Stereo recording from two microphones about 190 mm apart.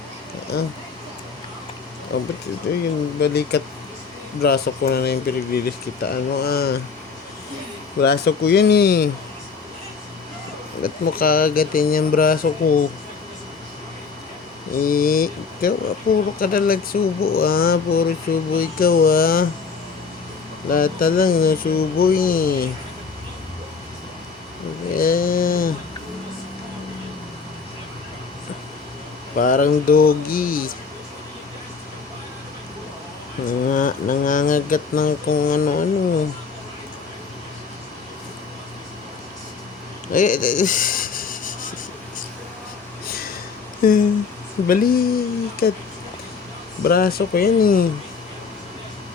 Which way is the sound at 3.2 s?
60° left (ahead or behind).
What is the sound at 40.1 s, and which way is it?
Rub, 45° left (ahead or behind).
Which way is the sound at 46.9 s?
50° left (ahead or behind).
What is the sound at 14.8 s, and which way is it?
Speech, 50° left (ahead or behind).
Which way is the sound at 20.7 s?
50° left (ahead or behind).